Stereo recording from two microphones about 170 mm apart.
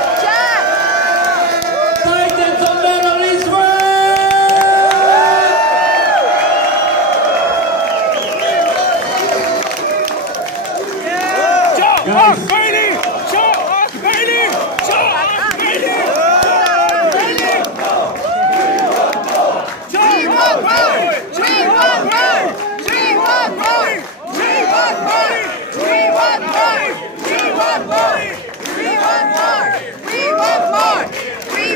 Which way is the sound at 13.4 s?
55° left (ahead or behind).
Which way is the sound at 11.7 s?
55° left (ahead or behind).